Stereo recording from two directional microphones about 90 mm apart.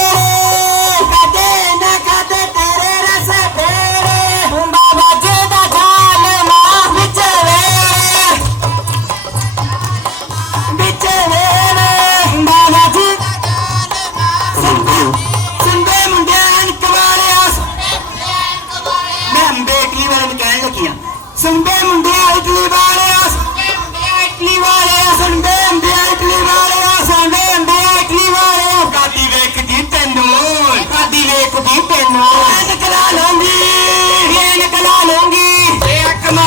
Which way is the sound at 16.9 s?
30° right (ahead or behind).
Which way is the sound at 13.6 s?
Centre (ahead or behind).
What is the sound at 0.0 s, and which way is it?
Music, 30° right (ahead or behind).